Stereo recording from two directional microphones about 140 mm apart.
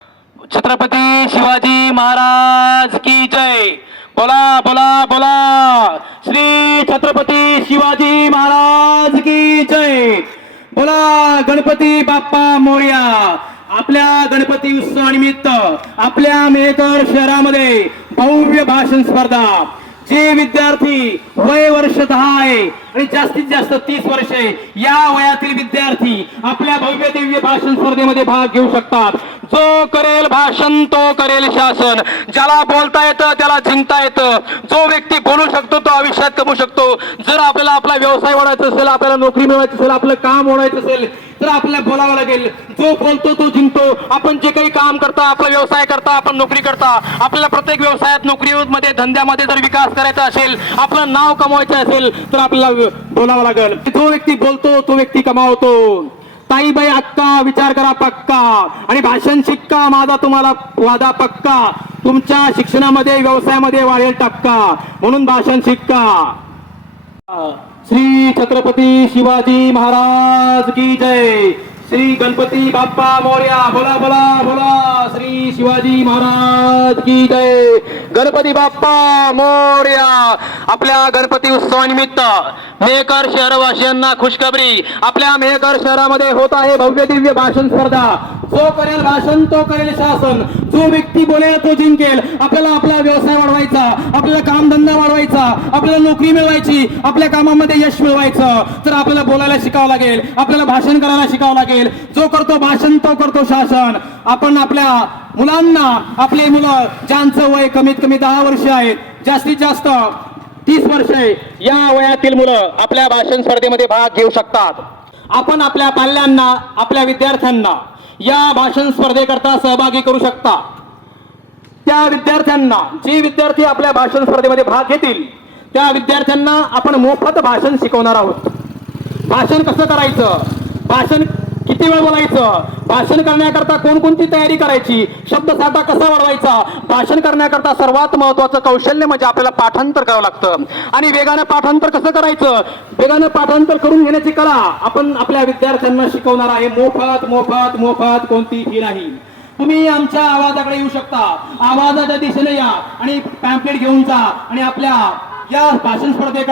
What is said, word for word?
छत्रपती शिवाजी महाराज की जय. बोला बोला बोला श्री छत्रपती शिवाजी महाराज की जय. बोला गणपती बाप्पा मोरया. आपल्या गणपती उत्सवानिमित्त आपल्या मेहकर शहरामध्ये भव्य भाषण स्पर्धा. जे विद्यार्थी वय वर्ष दहा आहे आणि जास्तीत जास्त तीस वर्षे या वयातील विद्यार्थी आपल्या भव्य दिव्य भाषण स्पर्धेमध्ये भाग घेऊ शकतात. जो करेल भाषण तो करेल शासन. ज्याला बोलता येतं त्याला जिंकता येतं. जो व्यक्ती बोलू शकतो तो आयुष्यात कमवू शकतो. जर आपल्याला आपला व्यवसाय वाढवायचा असेल, आपल्याला नोकरी मिळवायची असेल, आपलं काम वाढवायचं असेल तर आपल्याला बोलावं लागेल. जो बोलतो तो जिंकतो. आपण जे काही काम करता, आपला व्यवसाय करता, आपण नोकरी करता, आपल्याला प्रत्येक व्यवसायात नोकरीमध्ये धंद्यामध्ये जर विकास करायचा असेल, आपलं नाव कमवायचं असेल तर आपल्याला बोलावं लागेल. जो व्यक्ती बोलतो तो व्यक्ती कमावतो. ताईबाई अक्का विचार करा पक्का आणि भाषण शिक्का माझा तुम्हाला वादा पक्का. तुमच्या शिक्षणामध्ये व्यवसायामध्ये वाढेल टक्का म्हणून भाषण शिक्का. श्री छत्रपती शिवाजी महाराज की जय. श्री गणपती बाप्पा मोरया. बोला बोला बोला श्री शिवाजी महाराज की जय. गणपती बाप्पा मोरया. आपल्या गणपती उत्सवानिमित्त मेहकर शहरवासियांना खुशखबरी. आपल्या मेहकर शहरामध्ये होत आहे भव्य दिव्य भाषण स्पर्धा. जो करेल भाषण तो करेल शासन. जो व्यक्ती बोलेल तो जिंकेल. आपल्याला आपला व्यवसाय वाढवायचा, आपल्याला कामधंदा वाढवायचा, आपल्याला नोकरी मिळवायची, आपल्या कामामध्ये यश मिळवायचं तर आपल्याला बोलायला शिकावं लागेल, आपल्याला भाषण करायला शिकावं लागेल. जो करतो भाषण तो करतो शासन. आपण आपल्या मुलांना, आपले मुलं ज्यांचं वय कमीत कमी दहा वर्ष आहे, जास्तीत जास्त तीस वर्षे या वयातील मुलं आपल्या भाषण स्पर्धेमध्ये भाग घेऊ शकतात. आपण आपल्या पाल्यांना, आपल्या विद्यार्थ्यांना या भाषण स्पर्धेकरता सहभागी करू शकता. त्या विद्यार्थ्यांना, जे विद्यार्थी आपल्या भाषण स्पर्धेमध्ये भाग घेतील त्या विद्यार्थ्यांना आपण मोफत भाषण शिकवणार आहोत. भाषण कसं करायचं, भाषण किती वेळ बोलायचं, भाषण करण्याकरता कोणकोणती तयारी करायची, शब्दसाठा कसा वाढवायचा. भाषण करण्याकरता सर्वात महत्वाचं कौशल्य म्हणजे आपल्याला पाठांतर करावं लागतं. आणि वेगानं पाठांतर कसं करायचं, वेगानं पाठांतर करून घेण्याची कला आपण आपल्या विद्यार्थ्यांना शिकवणार आहे. मोफत मोफत मोफत कोणती फी नाही. तुम्ही आमच्या आवाजाकडे येऊ शकता. आवाजाच्या दिशेने या आणि पॅम्पलेट घेऊन जा आणि आपल्या या भाषण स्पर्धेकडे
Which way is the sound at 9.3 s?
30° left (ahead or behind).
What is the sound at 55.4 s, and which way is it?
A man's voice, 50° left (ahead or behind).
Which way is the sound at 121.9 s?
25° left (ahead or behind).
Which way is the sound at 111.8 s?
60° left (ahead or behind).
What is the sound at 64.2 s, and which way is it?
A man's voice, 60° left (ahead or behind).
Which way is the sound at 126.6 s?
20° left (ahead or behind).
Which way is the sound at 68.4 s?
50° left (ahead or behind).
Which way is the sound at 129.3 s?
25° left (ahead or behind).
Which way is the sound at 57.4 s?
60° left (ahead or behind).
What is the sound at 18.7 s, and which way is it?
Music, 30° left (ahead or behind).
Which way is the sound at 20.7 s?
45° left (ahead or behind).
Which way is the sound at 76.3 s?
45° left (ahead or behind).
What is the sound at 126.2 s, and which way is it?
A man's voice, 30° left (ahead or behind).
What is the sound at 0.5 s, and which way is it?
Music, 35° left (ahead or behind).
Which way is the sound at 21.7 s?
35° left (ahead or behind).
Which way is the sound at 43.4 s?
50° left (ahead or behind).